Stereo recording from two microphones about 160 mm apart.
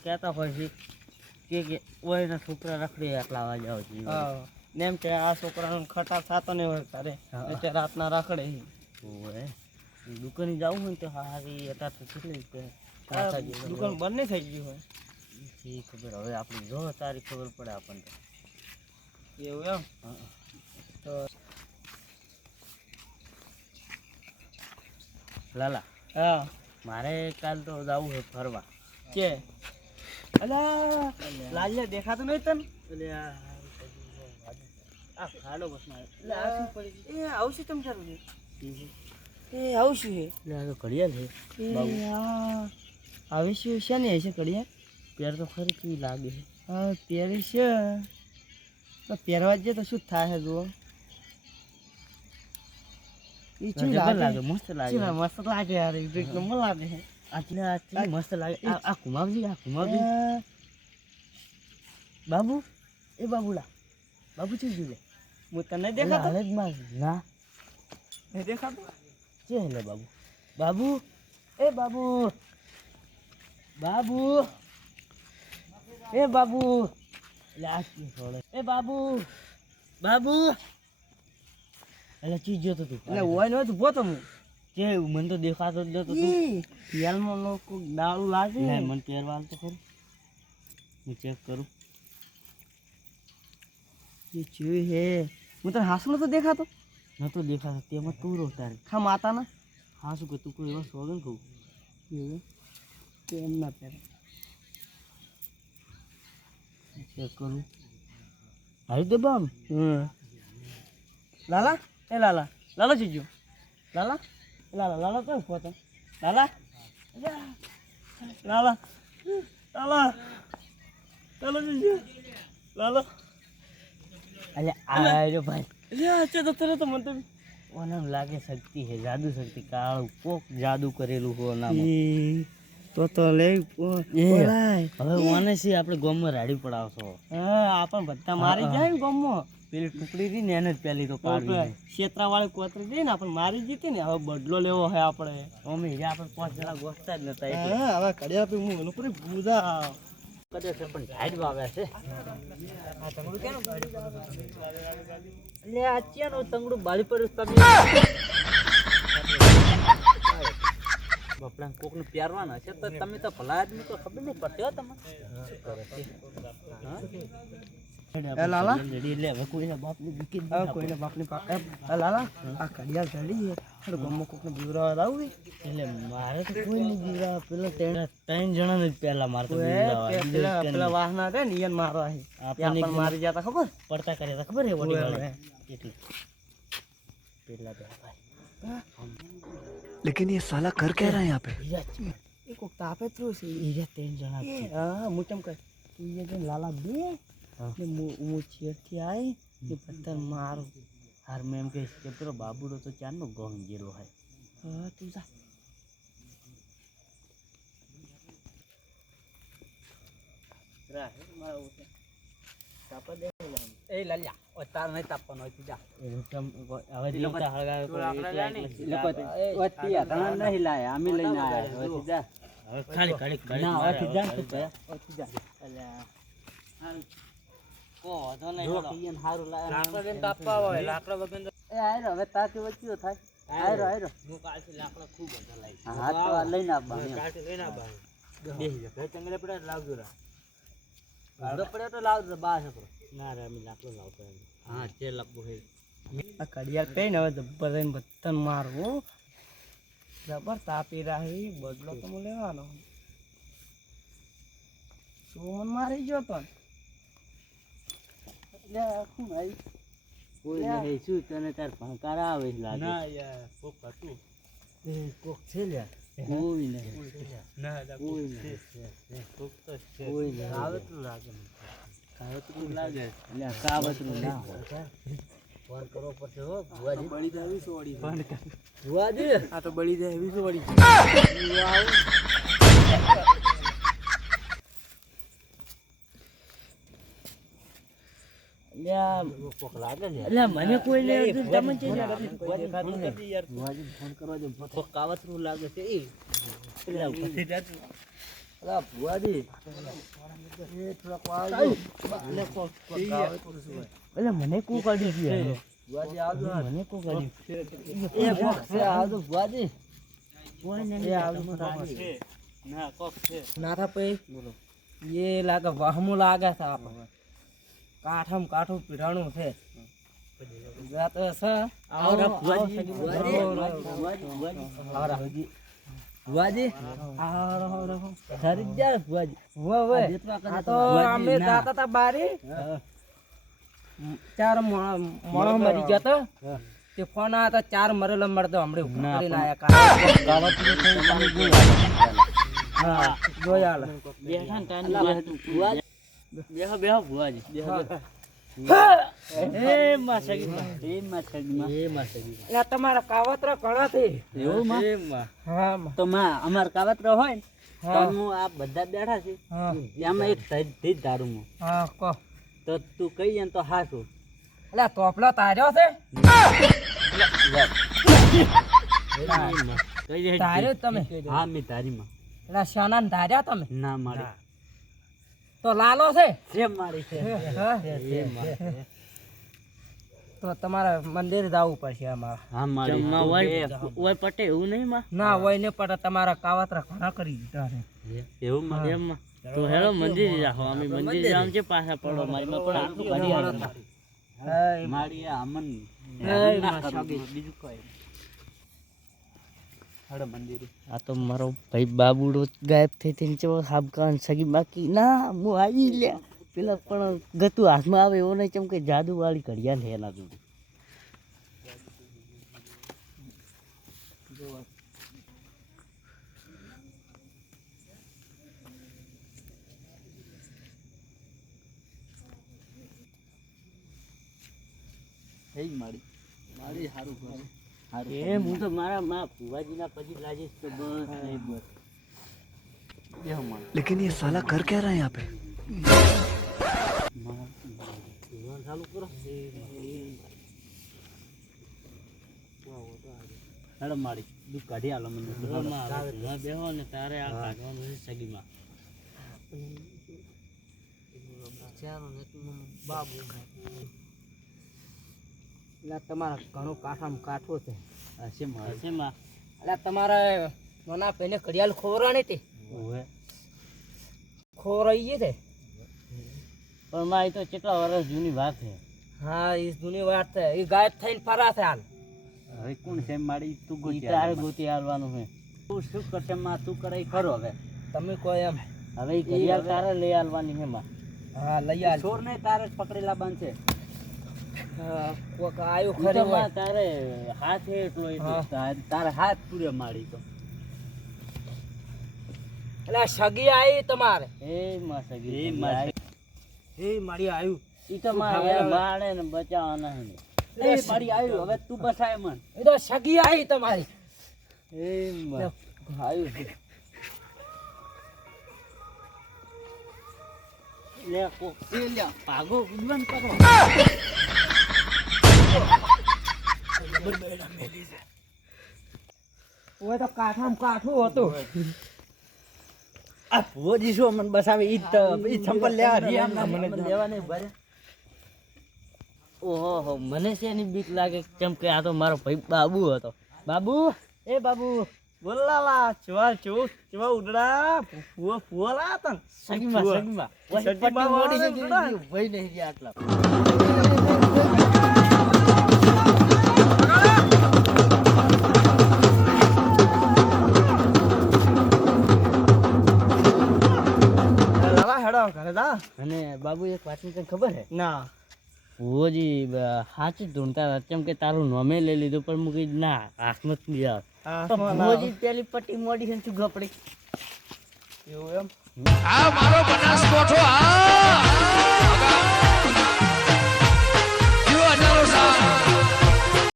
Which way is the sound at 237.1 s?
45° left (ahead or behind).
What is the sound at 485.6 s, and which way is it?
Speech, 35° right (ahead or behind).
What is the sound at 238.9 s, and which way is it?
Speech, 20° left (ahead or behind).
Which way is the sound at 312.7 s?
25° right (ahead or behind).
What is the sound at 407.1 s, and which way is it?
A man's voice, 50° right (ahead or behind).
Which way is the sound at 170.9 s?
10° right (ahead or behind).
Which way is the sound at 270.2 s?
25° left (ahead or behind).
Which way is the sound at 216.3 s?
30° right (ahead or behind).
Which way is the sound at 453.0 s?
50° right (ahead or behind).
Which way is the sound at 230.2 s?
10° left (ahead or behind).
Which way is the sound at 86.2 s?
10° right (ahead or behind).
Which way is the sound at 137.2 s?
35° right (ahead or behind).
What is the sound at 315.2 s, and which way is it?
A man's voice, 40° right (ahead or behind).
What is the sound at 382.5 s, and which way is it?
Speech, 5° left (ahead or behind).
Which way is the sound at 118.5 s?
35° right (ahead or behind).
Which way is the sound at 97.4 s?
25° right (ahead or behind).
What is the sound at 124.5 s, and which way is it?
Speech, 20° right (ahead or behind).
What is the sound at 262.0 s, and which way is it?
Speech, 25° right (ahead or behind).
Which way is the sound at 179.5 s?
15° right (ahead or behind).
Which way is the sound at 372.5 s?
30° right (ahead or behind).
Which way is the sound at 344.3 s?
40° right (ahead or behind).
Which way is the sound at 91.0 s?
45° right (ahead or behind).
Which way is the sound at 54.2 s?
5° left (ahead or behind).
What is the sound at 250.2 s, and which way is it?
Speech, 20° right (ahead or behind).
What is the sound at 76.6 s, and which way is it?
Speech, 30° right (ahead or behind).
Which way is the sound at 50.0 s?
25° right (ahead or behind).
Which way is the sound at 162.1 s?
15° right (ahead or behind).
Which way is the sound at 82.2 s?
45° right (ahead or behind).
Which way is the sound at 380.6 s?
25° right (ahead or behind).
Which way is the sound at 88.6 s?
40° right (ahead or behind).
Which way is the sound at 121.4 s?
30° right (ahead or behind).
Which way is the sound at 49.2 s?
40° right (ahead or behind).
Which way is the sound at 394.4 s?
15° right (ahead or behind).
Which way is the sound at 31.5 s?
25° right (ahead or behind).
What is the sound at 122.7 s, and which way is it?
Speech, 40° right (ahead or behind).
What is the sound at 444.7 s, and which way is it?
Speech, 15° right (ahead or behind).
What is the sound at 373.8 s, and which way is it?
Speech, 5° right (ahead or behind).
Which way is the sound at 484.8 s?
20° right (ahead or behind).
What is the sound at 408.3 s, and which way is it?
Speech, 55° right (ahead or behind).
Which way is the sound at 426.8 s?
60° right (ahead or behind).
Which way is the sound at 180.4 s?
Centre (ahead or behind).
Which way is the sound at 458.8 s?
45° right (ahead or behind).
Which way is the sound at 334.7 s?
20° right (ahead or behind).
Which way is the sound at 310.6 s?
90° right.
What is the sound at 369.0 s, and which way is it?
Speech, centre (ahead or behind).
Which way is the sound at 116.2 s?
50° right (ahead or behind).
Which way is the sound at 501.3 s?
20° right (ahead or behind).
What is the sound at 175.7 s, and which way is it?
Speech, 40° right (ahead or behind).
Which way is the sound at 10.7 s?
10° left (ahead or behind).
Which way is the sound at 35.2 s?
15° right (ahead or behind).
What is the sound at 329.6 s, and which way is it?
Speech, 10° right (ahead or behind).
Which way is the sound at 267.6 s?
5° left (ahead or behind).